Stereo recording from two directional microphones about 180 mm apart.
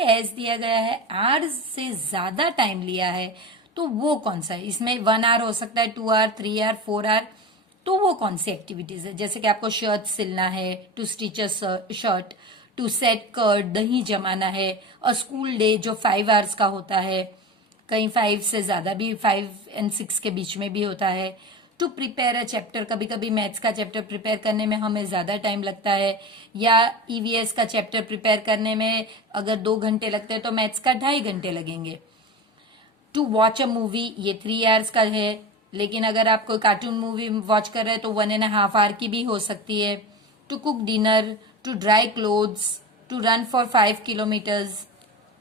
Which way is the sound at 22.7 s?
25° right (ahead or behind).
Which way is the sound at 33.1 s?
25° right (ahead or behind).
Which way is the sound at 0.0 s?
30° right (ahead or behind).